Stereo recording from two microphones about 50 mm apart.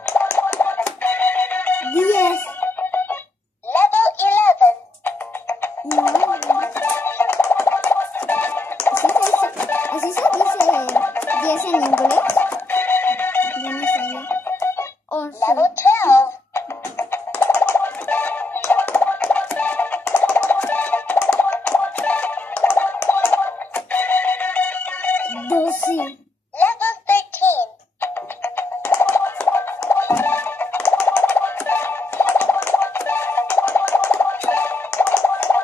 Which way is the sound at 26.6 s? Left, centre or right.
Left.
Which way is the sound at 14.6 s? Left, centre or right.
Left.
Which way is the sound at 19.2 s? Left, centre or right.
Left.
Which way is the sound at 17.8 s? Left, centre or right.
Left.